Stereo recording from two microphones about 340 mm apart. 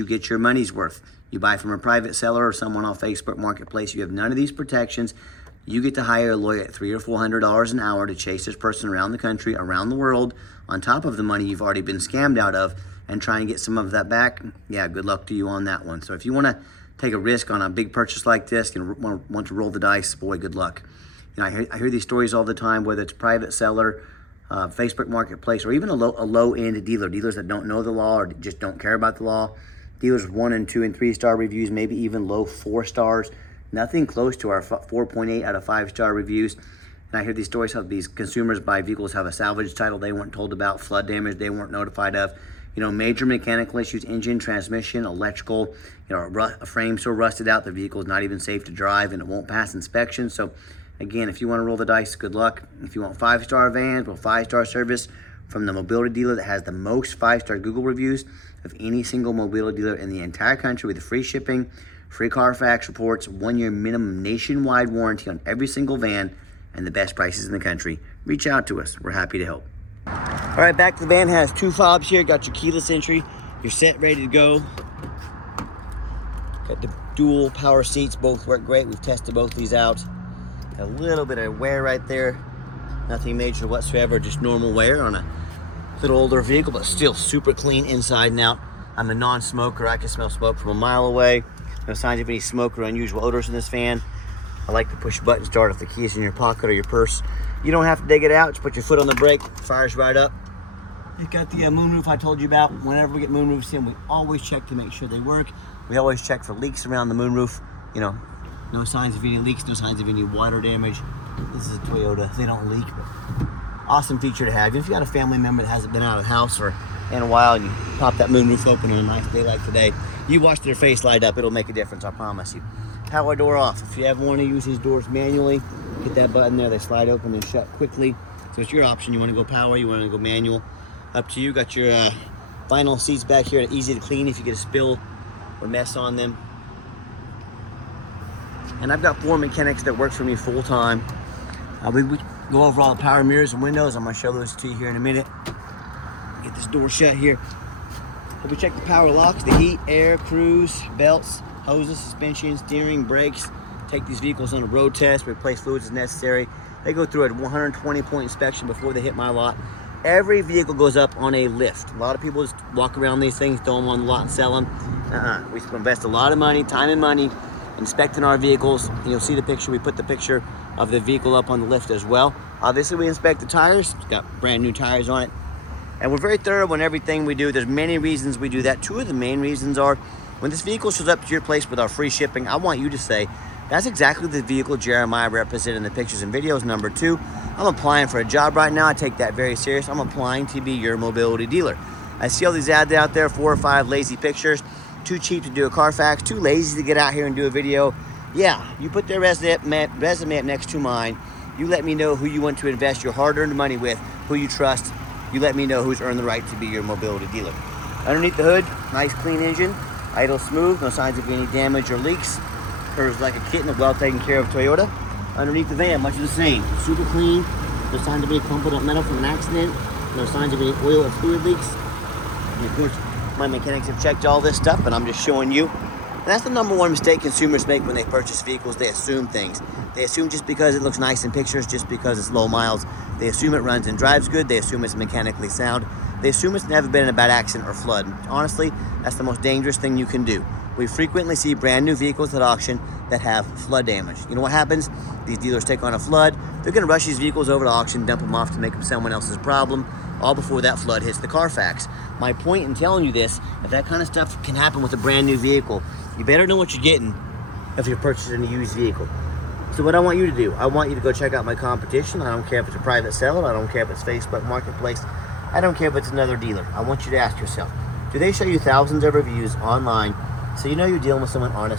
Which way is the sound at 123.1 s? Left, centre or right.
Centre.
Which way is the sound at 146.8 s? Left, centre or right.
Left.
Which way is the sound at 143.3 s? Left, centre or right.
Centre.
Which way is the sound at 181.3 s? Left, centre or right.
Centre.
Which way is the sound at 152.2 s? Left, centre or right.
Left.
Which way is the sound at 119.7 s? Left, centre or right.
Left.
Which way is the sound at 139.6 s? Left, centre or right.
Centre.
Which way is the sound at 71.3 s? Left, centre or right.
Centre.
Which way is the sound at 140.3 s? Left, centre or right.
Left.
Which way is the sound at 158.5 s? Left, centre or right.
Centre.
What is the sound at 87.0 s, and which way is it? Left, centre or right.
Speech, centre.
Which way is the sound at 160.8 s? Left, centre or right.
Centre.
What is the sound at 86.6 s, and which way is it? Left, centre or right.
Speech, left.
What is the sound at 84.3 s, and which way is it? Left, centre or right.
Speech, left.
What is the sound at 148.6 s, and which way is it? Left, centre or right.
Speech, left.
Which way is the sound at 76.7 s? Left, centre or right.
Centre.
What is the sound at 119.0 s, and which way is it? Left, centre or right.
Speech, left.